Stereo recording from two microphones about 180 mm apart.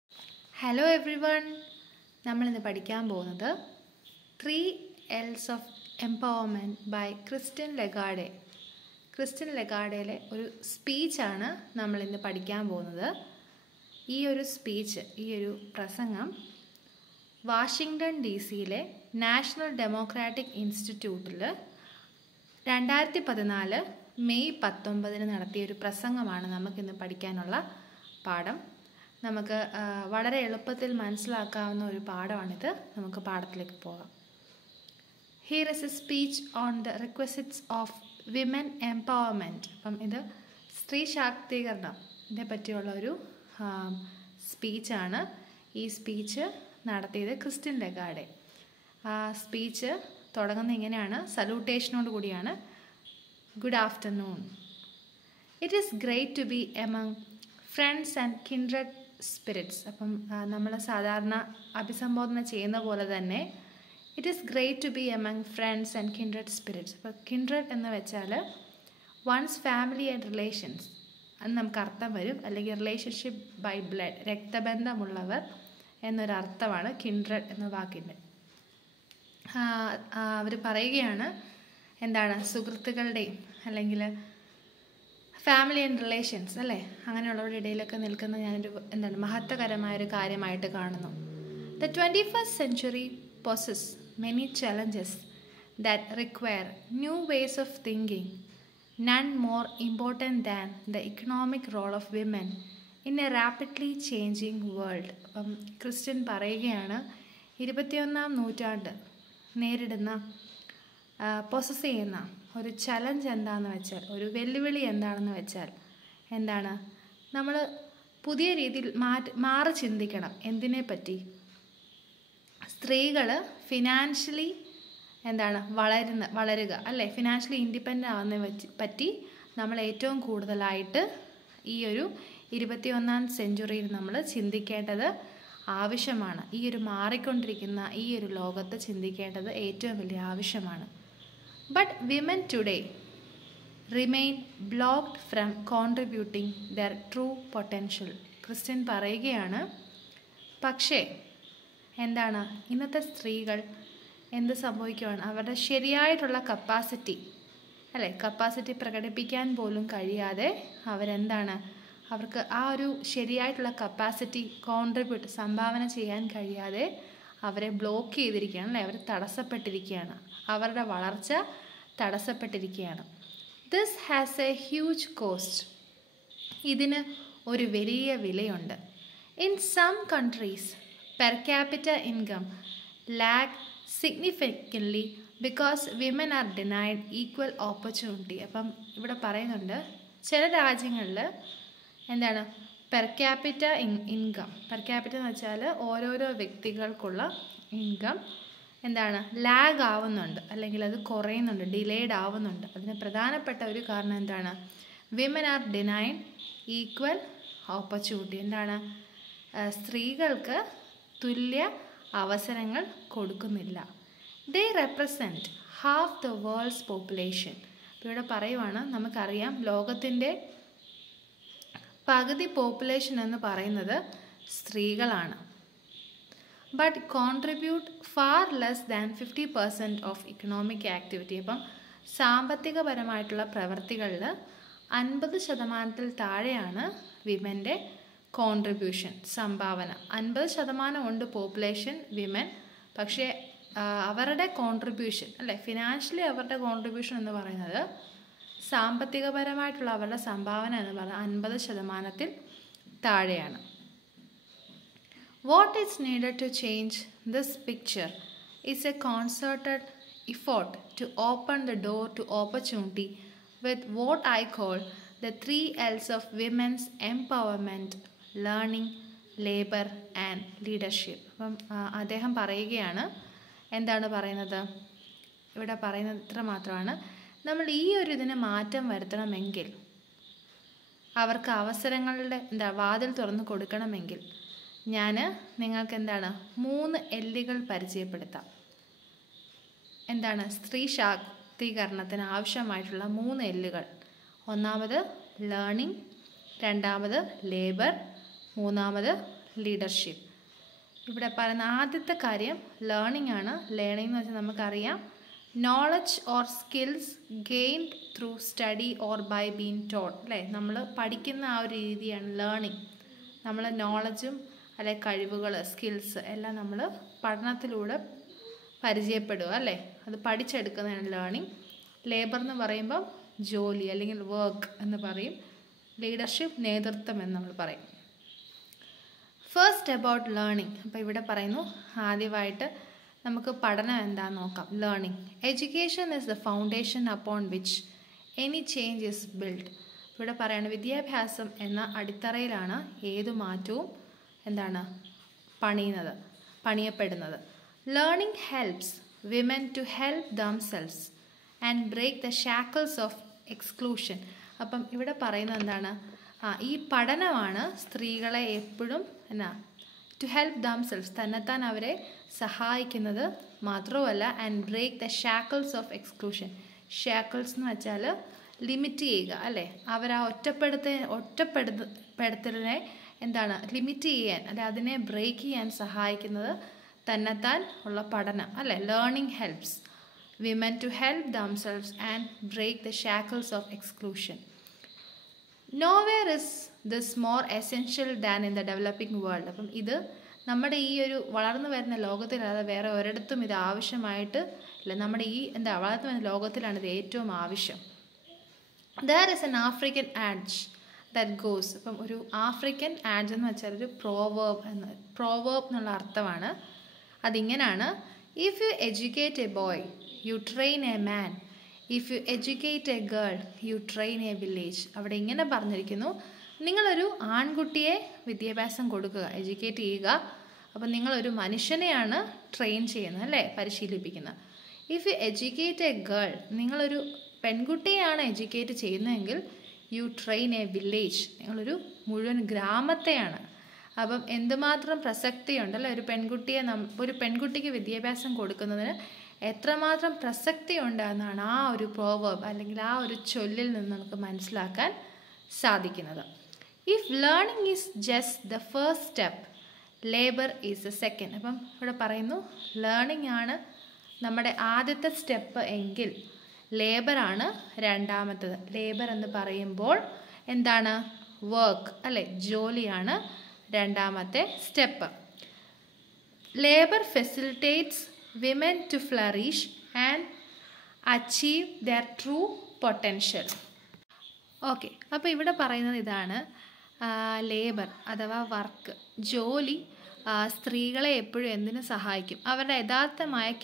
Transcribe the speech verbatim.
Hello everyone. നമ്മൾ ഇന്ന് പഠിക്കാൻ പോകുന്നത് Three L's of Empowerment by Christine Lagarde. Christine Lagardeയിലെ ഒരു സ്പീച്ചാണ് നമ്മൾ ഇന്ന് പഠിക്കാൻ പോകുന്നത്. ഈ ഒരു സ്പീച്ച്, ഈ ഒരു പ്രസംഗം വാഷിംഗ്ടൺ ഡി സിയിലെ നാഷണൽ ഡെമോക്രാറ്റിക് ഇൻസ്റ്റിറ്റ്യൂട്ടിൽ രണ്ടായിരത്തി പതിനാല് മെയ് പത്തൊമ്പതിന് നടത്തിയ ഒരു പ്രസംഗമാണ് നമുക്കിന്ന് പഠിക്കാനുള്ള പാഠം. നമുക്ക് വളരെ എളുപ്പത്തിൽ മനസ്സിലാക്കാവുന്ന ഒരു പാഠമാണിത്. നമുക്ക് പാഠത്തിലേക്ക് പോകാം. Here is a speech on the requisites of women empowerment. അപ്പം ഇത് സ്ത്രീ ശാക്തീകരണത്തെ പറ്റിയുള്ള ഒരു സ്പീച്ചാണ്. ഈ സ്പീച്ച് നടത്തിയത് ക്രിസ്റ്റീൻ ലഗാർഡെ. ആ സ്പീച്ച് തുടങ്ങുന്നത് ഇങ്ങനെയാണ്, സല്യൂട്ടേഷനോട് കൂടിയാണ്. Good afternoon. It is great to be among friends and kindred spirits. അപ്പം നമ്മൾ സാധാരണ അഭിസംബോധന ചെയ്യുന്ന പോലെ തന്നെ it is great to B among friends and കിൻഡ്രഡ് spirits. അപ്പോൾ കിൻഡ്രഡ് എന്ന് വെച്ചാൽ വൺസ് ഫാമിലി ആൻഡ് റിലേഷൻസ് എന്ന് നമുക്ക് അർത്ഥം വരും, അല്ലെങ്കിൽ റിലേഷൻഷിപ്പ് ബൈ ബ്ലഡ്, രക്തബന്ധമുള്ളവർ എന്നൊരർത്ഥമാണ് കിൻഡ്രഡ് എന്ന വാക്കിൻ്റെ. അവർ പറയുകയാണ് എന്താണ്, സുഹൃത്തുക്കളുടെയും അല്ലെങ്കിൽ ഫാമിലി ആൻഡ് റിലേഷൻസ് അല്ലേ, അങ്ങനെയുള്ളവരുടെ ഇടയിലൊക്കെ നിൽക്കുന്ന ഞാനൊരു എന്താണ് മഹത്വകരമായൊരു കാര്യമായിട്ട് കാണുന്നു. The twenty first century possess many challenges that require new ways of thinking, none more important than the economic role of women in a rapidly changing world. അപ്പം ക്രിസ്റ്റ്യൻ പറയുകയാണ്, ഇരുപത്തിയൊന്നാം നൂറ്റാണ്ട് നേരിടുന്ന പൊസസ് ചെയ്യുന്ന ഒരു ചലഞ്ച് എന്താണെന്ന് വെച്ചാൽ, ഒരു വെല്ലുവിളി എന്താണെന്ന് വെച്ചാൽ എന്താണ്, നമ്മൾ പുതിയ രീതിയിൽ മാറ്റി മാറി ചിന്തിക്കണം. എന്തിനെ പറ്റി? സ്ത്രീകൾ ഫിനാൻഷ്യലി എന്താണ് വളരുന്ന വളരുക അല്ലേ, ഫിനാൻഷ്യലി ഇൻഡിപെൻഡൻ്റ് ആവുന്നതിനെ വെച്ച് പറ്റി നമ്മൾ ഏറ്റവും കൂടുതലായിട്ട് ഈ ഒരു ഇരുപത്തി ഒന്നാം സെഞ്ച്വറിയിൽ നമ്മൾ ചിന്തിക്കേണ്ടത് ആവശ്യമാണ്. ഈ ഒരു മാറിക്കൊണ്ടിരിക്കുന്ന ഈ ഒരു ലോകത്ത് ചിന്തിക്കേണ്ടത് ഏറ്റവും വലിയ ആവശ്യമാണ്. But women today remain blocked from contributing there true potential. Christian പറയുകയാണ്, പക്ഷേ എന്താണ്, ഇന്നത്തെ സ്ത്രീകൾ എന്ത് സംഭവിക്കുകയാണ്, അവരുടെ ശരിയായിട്ടുള്ള കപ്പാസിറ്റി അല്ലേ, കപ്പാസിറ്റി പ്രകടിപ്പിക്കാൻ പോലും കഴിയാതെ അവരെന്താണ്, അവർക്ക് ആ ഒരു ശരിയായിട്ടുള്ള കപ്പാസിറ്റി കോൺട്രിബ്യൂട്ട് സംഭാവന ചെയ്യാൻ കഴിയാതെ അവരെ ബ്ലോക്ക് ചെയ്തിരിക്കുകയാണ് അല്ലേ, അവർ തടസ്സപ്പെട്ടിരിക്കുകയാണ്, അവരുടെ വളർച്ച തടസ്സപ്പെട്ടിരിക്കുകയാണ്. This has A huge cost. ഇതിന് ഒരു വലിയ വിലയുണ്ട്. In some countries per capita income lag significantly because women are denied equal opportunity. അപ്പം ഇവിടെ പറയുന്നുണ്ട്, ചില രാജ്യങ്ങളിൽ എന്താണ് per capita income, per capita എന്ന് വെച്ചാൽ ഓരോരോ വ്യക്തികൾക്കുള്ള ഇൻകം എന്താണ് ലാഗ് ആവുന്നുണ്ട്, അല്ലെങ്കിൽ അത് കുറയുന്നുണ്ട്, ഡിലേഡ് ആവുന്നുണ്ട്. അതിന് പ്രധാനപ്പെട്ട ഒരു കാരണം എന്താണ്, women are denied equal opportunity. എന്താണ്, സ്ത്രീകൾക്ക് തുല്യ അവസരങ്ങൾ കൊടുക്കുന്നില്ല. ദേ represent half the world's population. ഇവിടെ പറയുവാണ്, നമുക്കറിയാം ലോകത്തിൻ്റെ പകുതി പോപ്പുലേഷൻ എന്ന് പറയുന്നത് സ്ത്രീകളാണ്. But contribute far less than fifty percent of economic activity. അപ്പം സാമ്പത്തികപരമായിട്ടുള്ള പ്രവർത്തികളിൽ അൻപത് ശതമാനത്തിൽ താഴെയാണ് വിമൻ്റെ കോൺട്രിബ്യൂഷൻ, സംഭാവന. അൻപത് ശതമാനം ഉണ്ട് പോപ്പുലേഷൻ വിമൻ, പക്ഷേ അവരുടെ കോൺട്രിബ്യൂഷൻ അല്ലേ, ഫിനാൻഷ്യലി അവരുടെ കോൺട്രിബ്യൂഷൻ എന്ന് പറയുന്നത്, സാമ്പത്തികപരമായിട്ടുള്ള അവരുടെ സംഭാവന എന്ന് പറയുന്നത് അൻപത് ശതമാനത്തിൽ താഴെയാണ്. What is needed to change this picture is a concerted effort to open the door to opportunity with what I call the three L's of women's empowerment: learning, labor and leadership. അപ്പം അദ്ദേഹം പറയുകയാണ്, എന്താണ് പറയുന്നത്, ഇവിടെ പറയുന്നത് ഇത്ര മാത്രമാണ്: നമ്മൾ ഈ ഒരു ഇതിന് മാറ്റം വരുത്തണമെങ്കിൽ, അവർക്ക് അവസരങ്ങളുടെ എന്താ വാതിൽ തുറന്നു കൊടുക്കണമെങ്കിൽ, ഞാൻ നിങ്ങൾക്ക് എന്താണ് മൂന്ന് എല്ലുകൾ പരിചയപ്പെടുത്താം. എന്താണ് സ്ത്രീ ശാക്തീകരണത്തിന് ആവശ്യമായിട്ടുള്ള മൂന്ന് എല്ലുകൾ? ഒന്നാമത് ലേണിംഗ്, രണ്ടാമത് ലേബർ, മൂന്നാമത് ലീഡർഷിപ്പ്. ഇവിടെ പറയുന്ന ആദ്യത്തെ കാര്യം ലേണിംഗ് ആണ്. ലേണിംഗ് എന്ന് വെച്ചാൽ നമുക്കറിയാം, knowledge or skills gained through study or by being taught, അല്ലേ? നമ്മൾ പഠിക്കുന്ന ആ ഒരു രീതിയാണ് ലേണിംഗ്. നമ്മൾ നോളജും അല്ലെ കഴിവുകൾ, സ്കിൽസ് എല്ലാം നമ്മൾ പഠനത്തിലൂടെ പരിചയപ്പെടുക, അല്ലേ? അത് പഠിച്ചെടുക്കുന്നതാണ് ലേണിംഗ്. ലേബർ എന്ന് പറയുമ്പം ജോലി അല്ലെങ്കിൽ വർക്ക് എന്ന് പറയും. ലീഡർഷിപ്പ് നേതൃത്വം എന്ന് നമ്മൾ പറയും. First about learning. അപ്പോൾ ഇവിടെ പറയുന്നു, ആദ്യമായിട്ട് നമുക്ക് പഠനം എന്താണെന്ന് നോക്കാം. Learning. Education is the foundation upon which any change is build. ഇവിടെ പറയുന്നത് വിദ്യാഭ്യാസം എന്ന അടിത്തറയിലാണ് ഏതു മാറ്റവും എന്താണ് പണിയുന്നത് പണിയപ്പെടുന്നത്. Learning helps women to help themselves and break the shackles of exclusion. അപ്പം ഇവിടെ പറയുന്നത് എന്താണ്? ആ ഈ പഠനമാണ് സ്ത്രീകളെ എപ്പോഴും എന്നാ ടു ഹെൽപ്പ് ദംസെൽസ്, തന്നെത്താൻ അവരെ സഹായിക്കുന്നത് മാത്രമല്ല, and break the shackles of exclusion. Shackles എന്ന് വെച്ചാൽ ലിമിറ്റ് ചെയ്യുക, അല്ലേ? അവരാ ഒറ്റപ്പെടുത്ത ഒറ്റപ്പെടുത്ത പെടുത്തലിനെ എന്താണ് ലിമിറ്റ് ചെയ്യാൻ, അല്ലെ അതിനെ ബ്രേക്ക് ചെയ്യാൻ സഹായിക്കുന്നത് തന്നെത്താൻ ഉള്ള പഠനം, അല്ലേ? Learning helps women to help themselves and break the shackles of exclusion. Nowhere is this more essential than in the developing world. അപ്പം ഇത് നമ്മുടെ ഈ ഒരു വളർന്നു വരുന്ന ലോകത്തിലല്ലാതെ വേറെ ഒരിടത്തും ഇത് ആവശ്യമായിട്ട് ഇല്ല. നമ്മുടെ ഈ എന്താ വളർന്നു വരുന്ന ലോകത്തിലാണ് ഇത് ഏറ്റവും ആവശ്യം. There is an African ആഡ്ജ് that goes. അപ്പം ഒരു ആഫ്രിക്കൻ ആഡ്ജ് എന്ന് വെച്ചാൽ ഒരു പ്രോവേർബ് എന്ന് പ്രോവേർബ് എന്നുള്ള അർത്ഥമാണ്. അതിങ്ങനെയാണ്: if you educate A boy you train a man, if you educate A girl you train A village. അവിടെ ഇങ്ങനെ പറഞ്ഞിരിക്കുന്നു, നിങ്ങളൊരു ആൺകുട്ടിയെ വിദ്യാഭ്യാസം കൊടുക്കുക, എഡ്യൂക്കേറ്റ് ചെയ്യുക, അപ്പം നിങ്ങളൊരു മനുഷ്യനെയാണ് ട്രെയിൻ ചെയ്യുന്നത്, അല്ലേ? പരിശീലിപ്പിക്കുന്നത്. If you educate A girl, നിങ്ങളൊരു പെൺകുട്ടിയെയാണ് എഡ്യൂക്കേറ്റ് ചെയ്യുന്നതെങ്കിൽ യു ട്രെയിൻ എ വില്ലേജ്, നിങ്ങളൊരു മുഴുവൻ ഗ്രാമത്തെയാണ്. അപ്പം എന്തുമാത്രം പ്രസക്തിയുണ്ടല്ലേ ഒരു പെൺകുട്ടിയെ നം ഒരു പെൺകുട്ടിക്ക് വിദ്യാഭ്യാസം കൊടുക്കുന്നതിന് എത്രമാത്രം പ്രസക്തി ഉണ്ടെന്നാണ് ആ ഒരു പ്രോവർബ് അല്ലെങ്കിൽ ആ ഒരു ചൊല്ലിൽ നിന്ന് നമുക്ക് മനസ്സിലാക്കാൻ സാധിക്കുന്നത്. If learning is just the first step, labour is the second. അപ്പം ഇവിടെ പറയുന്നു, ലേണിംഗ് ആണ് നമ്മുടെ ആദ്യത്തെ സ്റ്റെപ്പ് എങ്കിൽ ലേബറാണ് രണ്ടാമത്തത്. ലേബർ എന്ന് പറയുമ്പോൾ എന്താണ്? വർക്ക്, അല്ലെ? ജോലിയാണ് രണ്ടാമത്തെ step. Labour facilitates women to flourish and achieve there true potential. Okay, അപ്പോൾ ഇവിടെ പറയുന്നത് ഇതാണ്, ലേബർ അഥവാ വർക്ക്, ജോലി സ്ത്രീകളെ എപ്പോഴും എന്തിനു സഹായിക്കും? അവരുടെ യഥാർത്ഥമായ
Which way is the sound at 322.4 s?
5° right (ahead or behind).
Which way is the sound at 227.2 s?
5° right (ahead or behind).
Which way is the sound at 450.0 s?
5° right (ahead or behind).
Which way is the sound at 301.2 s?
5° right (ahead or behind).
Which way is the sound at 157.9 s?
5° right (ahead or behind).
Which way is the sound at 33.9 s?
25° right (ahead or behind).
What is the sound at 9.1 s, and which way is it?
A woman's voice, centre (ahead or behind).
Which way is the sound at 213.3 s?
25° right (ahead or behind).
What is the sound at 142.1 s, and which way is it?
A woman's voice, 5° right (ahead or behind).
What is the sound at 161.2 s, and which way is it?
A woman's voice, 5° right (ahead or behind).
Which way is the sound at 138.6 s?
5° right (ahead or behind).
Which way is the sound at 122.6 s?
5° right (ahead or behind).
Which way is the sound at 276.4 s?
5° right (ahead or behind).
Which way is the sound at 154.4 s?
5° right (ahead or behind).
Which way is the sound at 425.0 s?
Centre (ahead or behind).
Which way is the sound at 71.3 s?
5° right (ahead or behind).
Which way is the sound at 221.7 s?
5° right (ahead or behind).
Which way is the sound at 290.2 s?
5° right (ahead or behind).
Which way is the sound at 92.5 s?
Centre (ahead or behind).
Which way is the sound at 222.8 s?
5° right (ahead or behind).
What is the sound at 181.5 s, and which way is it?
A woman's voice, 5° right (ahead or behind).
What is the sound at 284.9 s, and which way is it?
A woman's voice, 5° right (ahead or behind).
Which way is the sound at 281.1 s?
5° right (ahead or behind).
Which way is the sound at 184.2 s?
5° right (ahead or behind).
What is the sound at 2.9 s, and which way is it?
A woman's voice, 5° right (ahead or behind).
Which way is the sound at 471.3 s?
5° right (ahead or behind).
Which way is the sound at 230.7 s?
5° right (ahead or behind).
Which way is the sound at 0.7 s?
Centre (ahead or behind).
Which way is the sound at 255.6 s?
55° right (ahead or behind).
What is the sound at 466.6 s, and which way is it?
A woman's voice, centre (ahead or behind).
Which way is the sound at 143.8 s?
5° right (ahead or behind).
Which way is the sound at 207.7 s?
5° right (ahead or behind).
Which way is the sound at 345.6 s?
5° right (ahead or behind).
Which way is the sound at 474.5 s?
5° left (ahead or behind).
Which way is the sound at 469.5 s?
5° right (ahead or behind).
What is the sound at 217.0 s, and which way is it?
A woman's voice, 5° right (ahead or behind).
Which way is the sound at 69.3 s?
5° right (ahead or behind).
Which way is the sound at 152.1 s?
5° right (ahead or behind).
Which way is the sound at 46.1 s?
5° right (ahead or behind).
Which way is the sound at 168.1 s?
5° right (ahead or behind).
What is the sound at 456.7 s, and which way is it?
A woman's voice, 5° right (ahead or behind).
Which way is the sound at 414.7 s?
5° right (ahead or behind).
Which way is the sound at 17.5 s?
5° right (ahead or behind).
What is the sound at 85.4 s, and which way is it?
A woman's voice, 5° right (ahead or behind).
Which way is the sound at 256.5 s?
5° right (ahead or behind).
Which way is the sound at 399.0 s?
Centre (ahead or behind).